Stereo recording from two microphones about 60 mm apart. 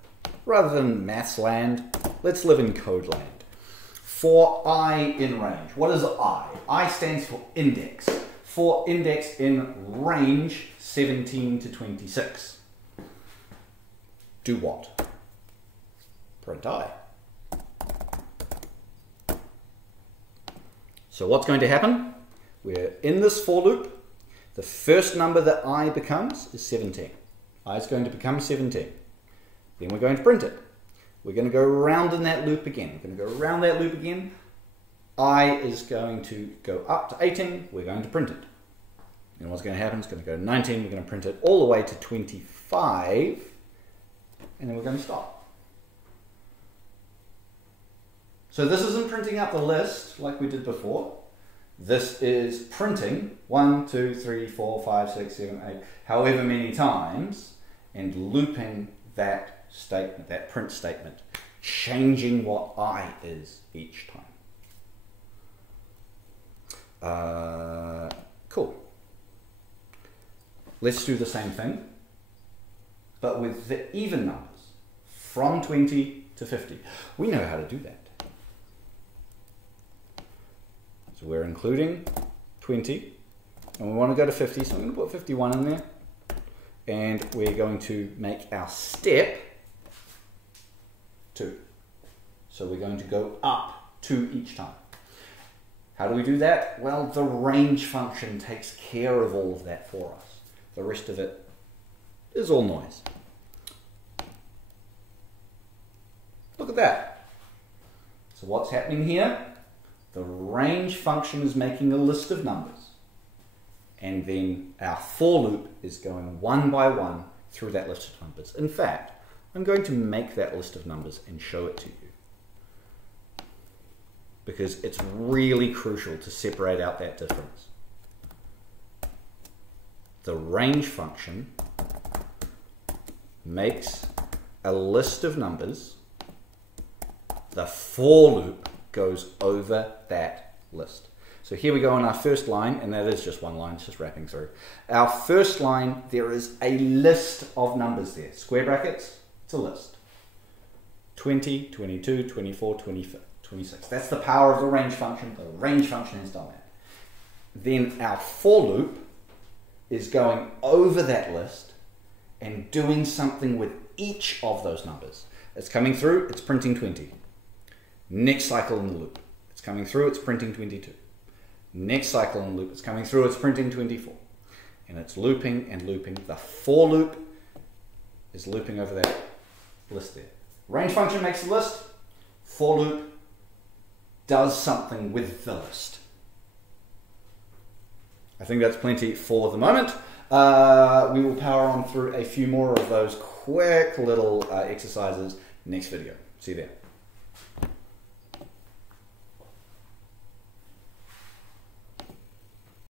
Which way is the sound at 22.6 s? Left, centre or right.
Right.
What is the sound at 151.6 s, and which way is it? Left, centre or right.
Speech, centre.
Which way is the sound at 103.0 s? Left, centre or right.
Right.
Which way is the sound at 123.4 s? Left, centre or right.
Right.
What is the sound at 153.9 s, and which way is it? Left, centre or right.
Speech, right.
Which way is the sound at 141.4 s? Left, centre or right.
Right.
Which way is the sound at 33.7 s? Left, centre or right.
Right.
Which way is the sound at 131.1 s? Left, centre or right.
Right.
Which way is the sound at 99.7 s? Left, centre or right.
Right.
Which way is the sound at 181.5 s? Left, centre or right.
Right.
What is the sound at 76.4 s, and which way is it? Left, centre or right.
Speech, right.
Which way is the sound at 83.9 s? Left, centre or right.
Right.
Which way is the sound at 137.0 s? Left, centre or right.
Right.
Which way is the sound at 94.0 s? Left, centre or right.
Right.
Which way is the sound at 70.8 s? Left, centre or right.
Right.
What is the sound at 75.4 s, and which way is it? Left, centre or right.
Speech, right.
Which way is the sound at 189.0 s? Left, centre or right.
Right.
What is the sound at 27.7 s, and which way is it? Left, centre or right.
Speech, right.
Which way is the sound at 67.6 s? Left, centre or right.
Right.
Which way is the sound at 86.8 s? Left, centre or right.
Right.